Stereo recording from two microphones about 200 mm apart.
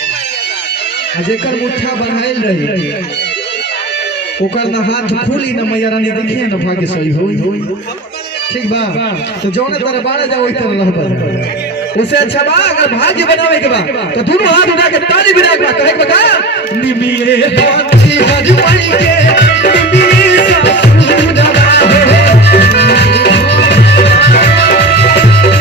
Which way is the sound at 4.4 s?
60° left (ahead or behind).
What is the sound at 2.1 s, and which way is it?
A man's voice, 60° left (ahead or behind).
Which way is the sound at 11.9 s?
60° left (ahead or behind).